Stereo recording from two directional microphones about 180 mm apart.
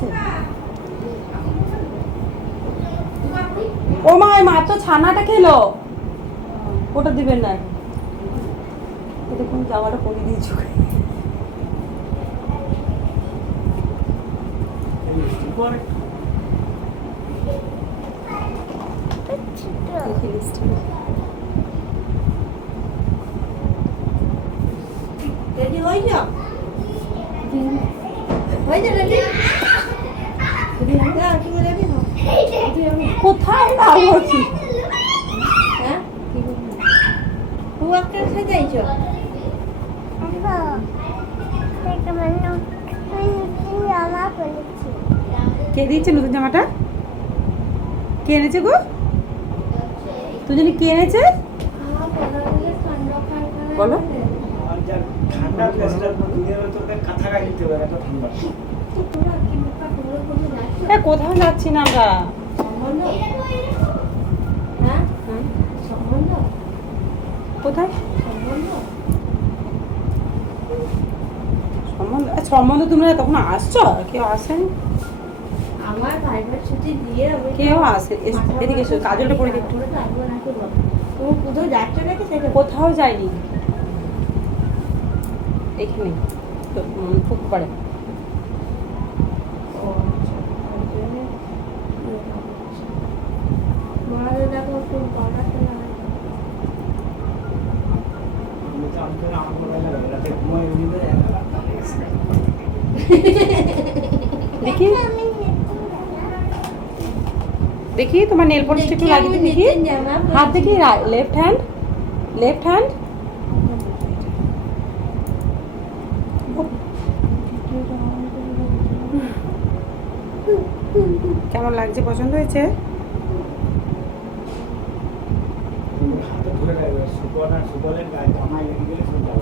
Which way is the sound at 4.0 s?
20° right (ahead or behind).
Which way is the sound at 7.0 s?
20° right (ahead or behind).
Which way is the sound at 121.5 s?
10° right (ahead or behind).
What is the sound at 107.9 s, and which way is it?
A woman's voice, 5° right (ahead or behind).